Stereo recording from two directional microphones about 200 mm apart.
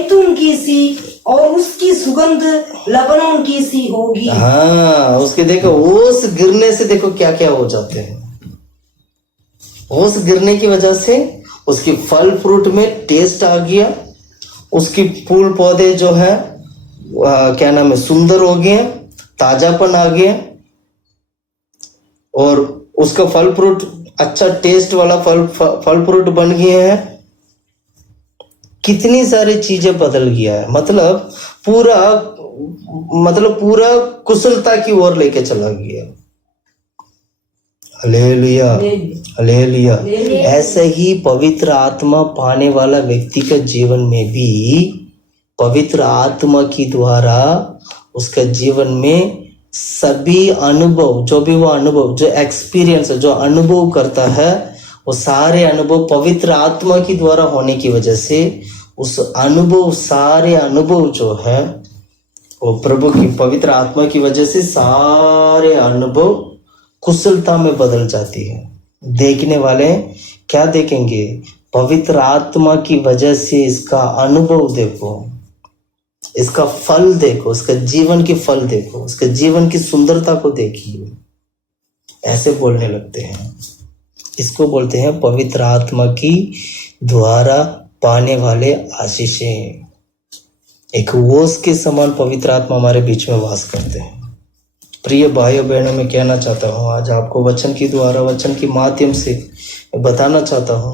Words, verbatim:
जैतून की सी और उसकी सुगंध लबनों की सी होगी। हाँ, उसके देखो ओस गिरने से देखो क्या क्या हो जाते हैं। ओस गिरने की वजह से उसकी फल फ्रूट में टेस्ट आ गया, उसकी फूल पौधे जो है आ, क्या नाम है सुंदर हो गए, ताजापन आ गया, और उसका फल फ्रूट अच्छा टेस्ट वाला फल फल फ्रूट बन गए हैं। कितनी सारी चीजें बदल गया है, मतलब पूरा मतलब पूरा कुशलता की ओर लेके चला गया। Hallelujah, hallelujah. ऐसे ही पवित्र आत्मा पाने वाला व्यक्ति का जीवन में भी पवित्र आत्मा की द्वारा उसका जीवन में सभी अनुभव, जो भी वो अनुभव, जो एक्सपीरियंस है, जो अनुभव करता है, वो सारे अनुभव पवित्र आत्मा की द्वारा होने की वजह से उस अनुभव सारे अनुभव जो है वो प्रभु की पवित्र आत्मा की वजह से सारे अनुभव कुशलता में बदल जाती है। देखने वाले क्या देखेंगे? पवित्र आत्मा की वजह से इसका अनुभव देखो, इसका फल देखो, इसका जीवन की फल देखो, इसके जीवन की सुंदरता को देखिए, ऐसे बोलने लगते हैं। इसको बोलते हैं पवित्र आत्मा की द्वारा पाने वाले आशीषें। एक ओस के समान पवित्र आत्मा हमारे बीच में वास करते हैं। प्रिय भाइयों बहनों, मैं कहना चाहता हूँ आज आपको वचन की द्वारा, वचन के माध्यम से बताना चाहता हूँ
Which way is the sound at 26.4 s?
20° left (ahead or behind).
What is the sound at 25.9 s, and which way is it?
Speech, 40° left (ahead or behind).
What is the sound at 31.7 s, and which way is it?
Speech, 40° left (ahead or behind).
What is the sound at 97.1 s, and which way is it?
Speech, 40° left (ahead or behind).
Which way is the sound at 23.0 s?
40° left (ahead or behind).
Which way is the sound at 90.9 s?
15° left (ahead or behind).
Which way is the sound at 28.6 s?
15° left (ahead or behind).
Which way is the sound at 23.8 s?
20° left (ahead or behind).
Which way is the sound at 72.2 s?
15° left (ahead or behind).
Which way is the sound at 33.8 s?
40° left (ahead or behind).